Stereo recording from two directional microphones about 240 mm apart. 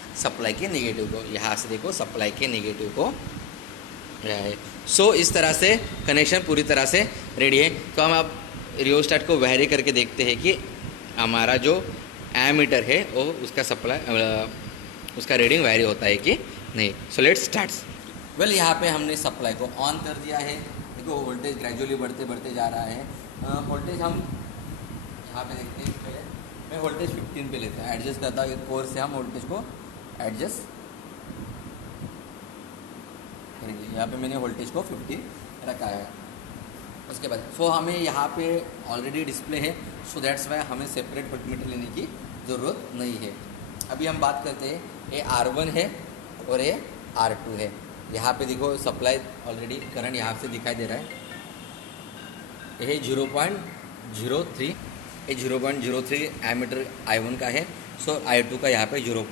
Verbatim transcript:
Supply के negative को, यहाँ से देखो सप्लाई के नेगेटिव को है। सो इस तरह से कनेक्शन पूरी तरह से रेडी है। तो हम अब रियोस्टेट को वेरी करके देखते हैं कि हमारा जो एमीटर है वो उसका सप्लाई उसका रीडिंग वेरी होता है कि नहीं। So let's start. वेल यहाँ पे हमने सप्लाई को ऑन कर दिया है। देखो वोल्टेज ग्रेजुअली बढ़ते बढ़ते जा रहा है। वोल्टेज हम यहाँ पे देखते हैं, पहले मैं वोल्टेज फिफ्टीन पे लेता हूँ, एडजस्ट करता हूँ। कोर से हम वोल्टेज को एडजस्ट करेंगे। यहाँ पे मैंने वोल्टेज को फिफ्टीन रखा है। उसके बाद सो हमें यहाँ पे ऑलरेडी डिस्प्ले है, सो दैट्स वाई हमें सेपरेट वोल्टमीटर लेने की ज़रूरत नहीं है। अभी हम बात करते हैं, ये आर वन है और ये आर टू है। यहाँ पे देखो सप्लाई ऑलरेडी करंट यहाँ से दिखाई दे रहा है। ये जीरो पॉइंट जीरो थ्री ये zero point zero three ammeter I one का है। सो आई टू का यहाँ पे जीरो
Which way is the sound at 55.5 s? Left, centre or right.
Centre.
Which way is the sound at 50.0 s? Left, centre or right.
Centre.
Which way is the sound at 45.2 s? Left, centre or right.
Left.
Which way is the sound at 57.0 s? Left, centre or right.
Centre.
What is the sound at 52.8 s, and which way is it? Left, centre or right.
Speech, centre.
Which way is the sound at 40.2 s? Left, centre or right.
Left.